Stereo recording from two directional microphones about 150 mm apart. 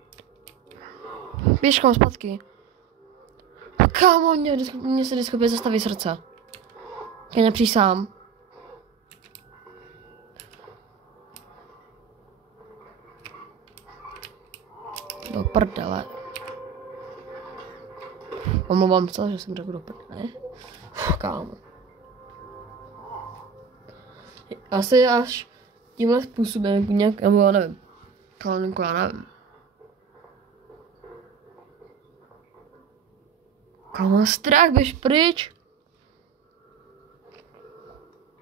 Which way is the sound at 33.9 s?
80° right.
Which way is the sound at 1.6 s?
50° right (ahead or behind).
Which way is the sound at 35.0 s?
30° right (ahead or behind).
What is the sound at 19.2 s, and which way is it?
Speech, 25° right (ahead or behind).